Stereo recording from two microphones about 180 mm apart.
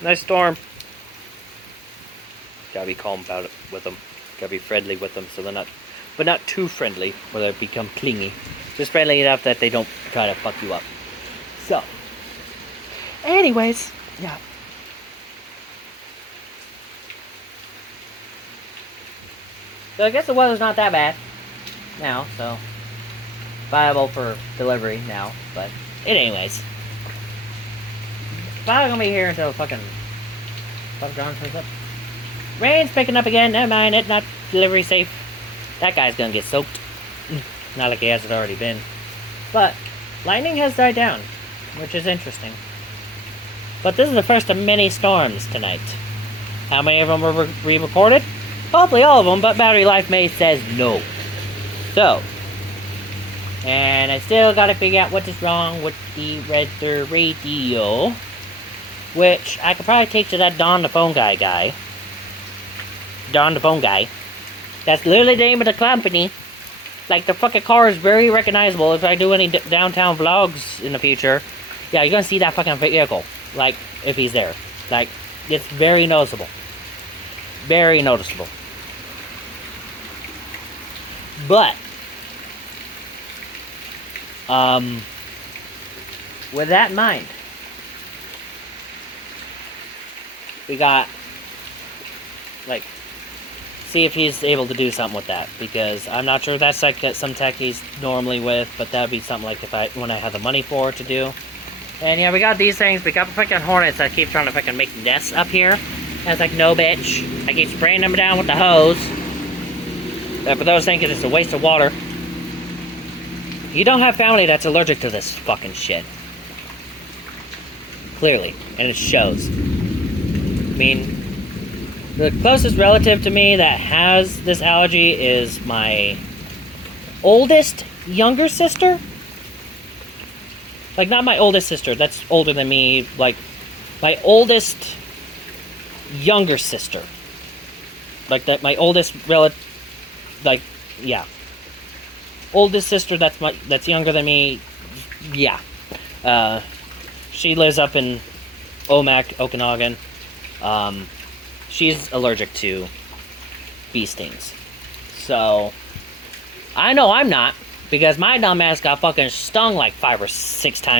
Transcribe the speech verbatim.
Nice storm. Gotta be calm about it with them. Gotta be friendly with them so they're not, but not too friendly where they become clingy. Just friendly enough that they don't kind of fuck you up. So, anyways, yeah. So I guess the weather's not that bad now, so viable for delivery now. But anyways, probably gonna be here until fucking fuck John turns up. Rain's picking up again. Never mind, it's not delivery safe. That guy's gonna get soaked. Not like he hasn't already been. But lightning has died down, which is interesting. But this is the first of many storms tonight. How many of them were re-recorded? Hopefully all of them, but Battery Life May says no. So, and I still gotta figure out what is wrong with the Redder radio, which I could probably take to that Don the Phone Guy guy. Don the Phone Guy. That's literally the name of the company. Like, the fucking car is very recognizable. If I do any d downtown vlogs in the future, yeah, you're gonna see that fucking vehicle. Like, if he's there. Like, it's very noticeable. Very noticeable. But, um, with that in mind, we got, like, see if he's able to do something with that, because I'm not sure that's like some tech he's normally with, but that'd be something like if I, when I have the money for it to do. And yeah, we got these things, we got the fucking hornets that keep trying to fucking make nests up here. And it's like, no bitch, I keep spraying them down with the hose. Uh, for those thinking it's a waste of water, you don't have family that's allergic to this fucking shit. Clearly, and it shows. I mean, the closest relative to me that has this allergy is my oldest younger sister. Like, not my oldest sister, that's older than me. Like, my oldest younger sister. Like, that, my oldest relative, like, yeah. Oldest sister that's my, that's younger than me, yeah. Uh, she lives up in Omak, Okanagan. Um, she's allergic to bee stings. So, I know I'm not, because my dumbass got fucking stung like five or six times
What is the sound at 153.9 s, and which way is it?
Speech, 35° left (ahead or behind).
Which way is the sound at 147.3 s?
35° left (ahead or behind).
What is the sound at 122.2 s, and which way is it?
Speech, 50° left (ahead or behind).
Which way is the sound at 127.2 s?
50° left (ahead or behind).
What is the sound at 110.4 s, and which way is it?
Speech, 30° left (ahead or behind).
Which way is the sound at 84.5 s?
35° left (ahead or behind).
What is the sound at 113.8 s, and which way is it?
Speech, 40° left (ahead or behind).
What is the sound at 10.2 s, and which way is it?
Speech, 30° left (ahead or behind).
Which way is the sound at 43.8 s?
40° left (ahead or behind).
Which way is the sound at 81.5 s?
35° left (ahead or behind).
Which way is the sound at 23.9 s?
20° left (ahead or behind).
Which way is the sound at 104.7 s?
35° left (ahead or behind).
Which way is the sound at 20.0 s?
35° left (ahead or behind).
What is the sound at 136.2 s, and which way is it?
Speech, 40° left (ahead or behind).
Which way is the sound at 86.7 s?
45° left (ahead or behind).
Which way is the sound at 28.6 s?
50° left (ahead or behind).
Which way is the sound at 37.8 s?
35° left (ahead or behind).